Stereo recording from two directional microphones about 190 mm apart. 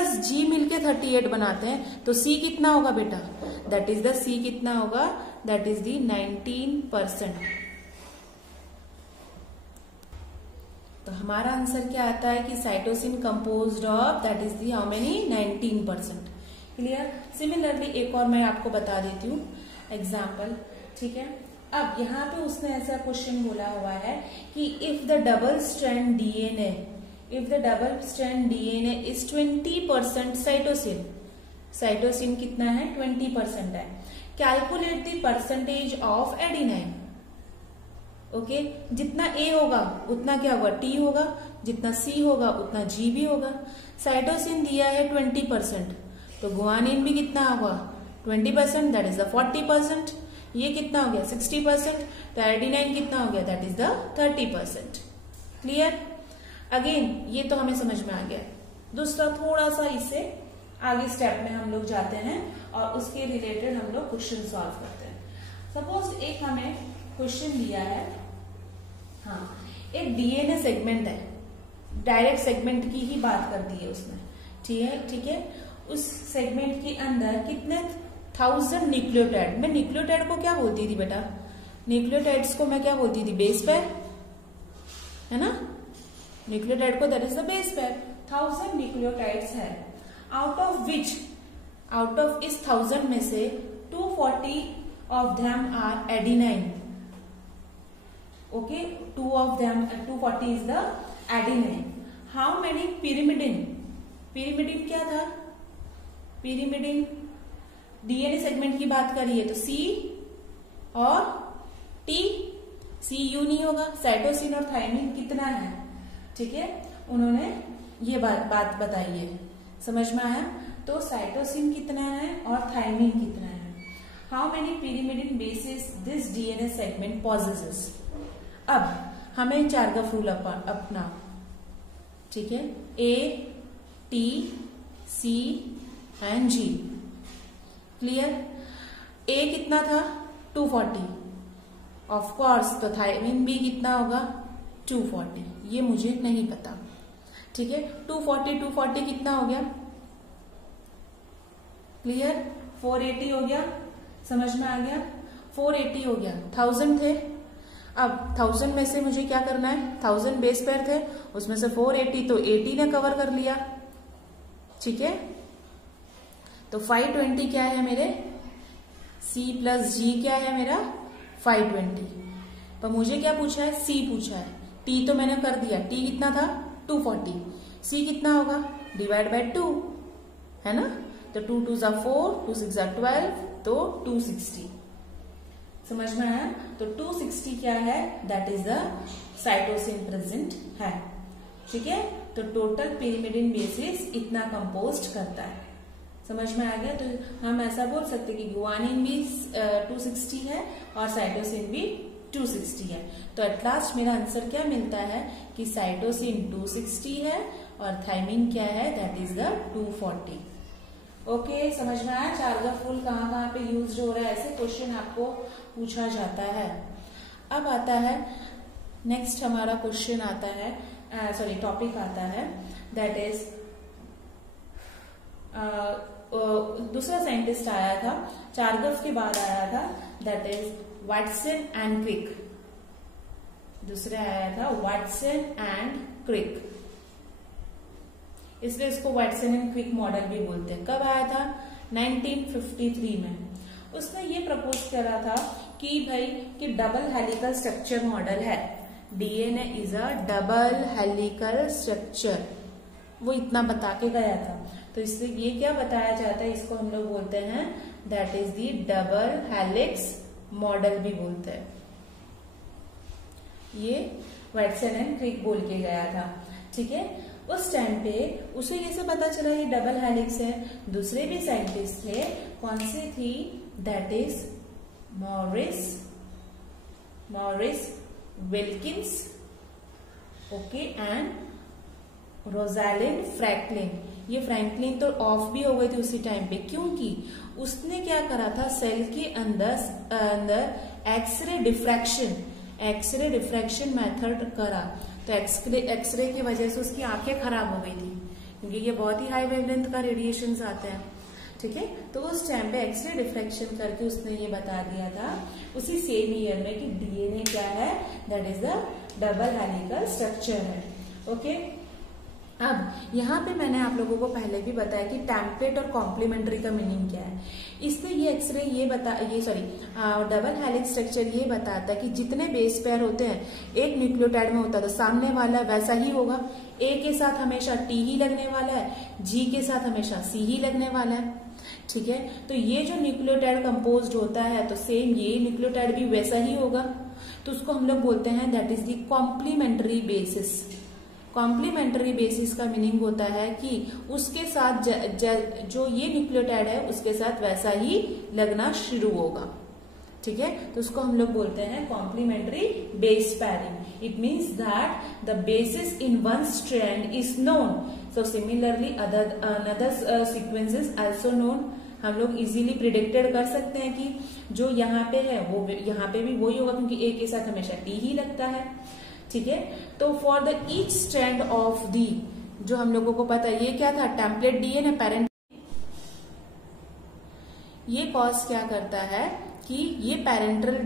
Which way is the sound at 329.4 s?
35° left (ahead or behind).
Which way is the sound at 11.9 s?
30° left (ahead or behind).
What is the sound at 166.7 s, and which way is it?
A woman's voice, 20° left (ahead or behind).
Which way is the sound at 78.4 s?
40° left (ahead or behind).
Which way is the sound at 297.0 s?
10° left (ahead or behind).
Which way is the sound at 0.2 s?
25° left (ahead or behind).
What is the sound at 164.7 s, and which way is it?
A woman's voice, 20° left (ahead or behind).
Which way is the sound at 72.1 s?
40° left (ahead or behind).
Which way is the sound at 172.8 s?
25° left (ahead or behind).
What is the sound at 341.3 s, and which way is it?
A woman's voice, 30° left (ahead or behind).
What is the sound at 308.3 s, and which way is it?
A woman's voice, 30° left (ahead or behind).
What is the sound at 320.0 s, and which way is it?
A woman's voice, 30° left (ahead or behind).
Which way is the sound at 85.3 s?
35° left (ahead or behind).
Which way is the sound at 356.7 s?
30° left (ahead or behind).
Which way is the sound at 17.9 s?
35° left (ahead or behind).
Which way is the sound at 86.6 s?
35° left (ahead or behind).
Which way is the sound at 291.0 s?
35° left (ahead or behind).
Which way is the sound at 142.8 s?
30° left (ahead or behind).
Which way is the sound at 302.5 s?
20° left (ahead or behind).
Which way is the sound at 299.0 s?
10° left (ahead or behind).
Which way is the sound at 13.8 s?
30° left (ahead or behind).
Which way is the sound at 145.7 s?
30° left (ahead or behind).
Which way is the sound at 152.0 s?
25° left (ahead or behind).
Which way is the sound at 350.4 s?
20° left (ahead or behind).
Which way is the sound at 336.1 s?
35° left (ahead or behind).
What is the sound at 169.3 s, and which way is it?
A woman's voice, 25° left (ahead or behind).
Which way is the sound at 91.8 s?
40° left (ahead or behind).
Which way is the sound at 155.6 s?
25° left (ahead or behind).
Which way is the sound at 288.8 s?
30° left (ahead or behind).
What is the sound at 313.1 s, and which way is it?
A woman's voice, 25° left (ahead or behind).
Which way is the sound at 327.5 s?
30° left (ahead or behind).